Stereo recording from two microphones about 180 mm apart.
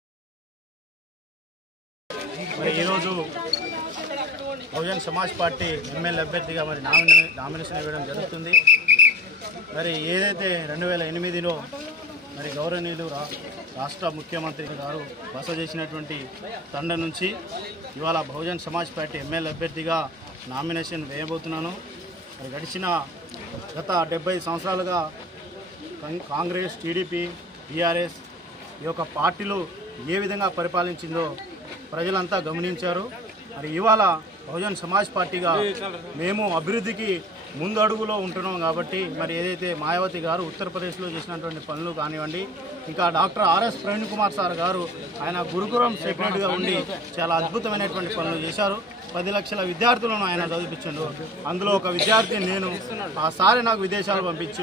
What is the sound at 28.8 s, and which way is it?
Speech, 15° right (ahead or behind).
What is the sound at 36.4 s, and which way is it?
Speech, 20° right (ahead or behind).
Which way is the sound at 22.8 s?
15° right (ahead or behind).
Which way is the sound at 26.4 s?
15° right (ahead or behind).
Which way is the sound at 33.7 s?
15° right (ahead or behind).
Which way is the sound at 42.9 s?
20° right (ahead or behind).